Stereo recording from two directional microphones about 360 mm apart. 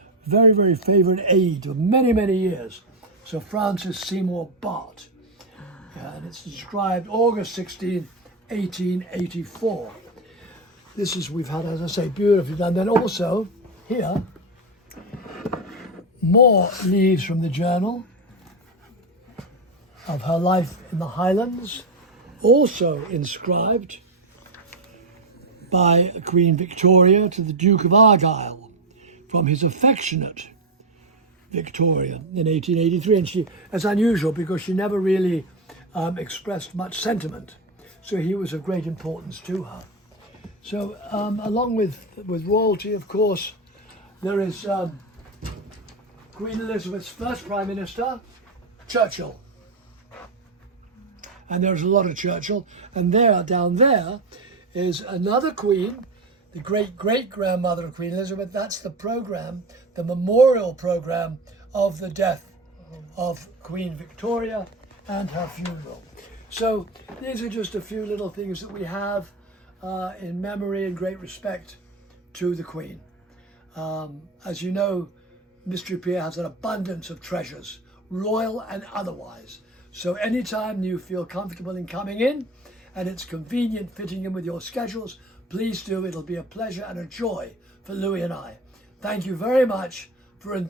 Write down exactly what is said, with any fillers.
very, very favorite aide of many, many years, Sir Francis Seymour Bart. Uh, and it's described August sixteenth, eighteen eighty-four. This is, we've had, as I say, beautifully done. Then also, here, more leaves from the journal of her life in the Highlands, also inscribed by Queen Victoria to the Duke of Argyll from his affectionate Victoria in eighteen eighty-three. And she, it's unusual because she never really um, expressed much sentiment, so he was of great importance to her. So um, along with, with royalty, of course, there is um, Queen Elizabeth's first Prime Minister, Churchill. And there's a lot of Churchill. And there, down there, is another Queen, the great-great-grandmother of Queen Elizabeth. That's the program, the memorial program of the death of Queen Victoria and her funeral. So these are just a few little things that we have uh, in memory and great respect to the Queen. Um, as you know, Mystery Pier has an abundance of treasures, royal and otherwise. So anytime you feel comfortable in coming in and it's convenient fitting in with your schedules, please do. It'll be a pleasure and a joy for Louis and I. Thank you very much for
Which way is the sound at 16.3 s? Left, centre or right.
Left.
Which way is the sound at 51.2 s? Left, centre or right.
Right.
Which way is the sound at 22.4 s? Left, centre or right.
Right.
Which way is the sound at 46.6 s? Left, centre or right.
Centre.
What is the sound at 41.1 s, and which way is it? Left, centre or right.
A man's voice, centre.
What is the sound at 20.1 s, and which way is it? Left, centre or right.
Speech, centre.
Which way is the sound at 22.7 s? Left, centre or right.
Right.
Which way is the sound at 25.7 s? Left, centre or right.
Centre.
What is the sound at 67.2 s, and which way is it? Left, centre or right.
Speech, centre.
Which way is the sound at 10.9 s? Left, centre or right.
Centre.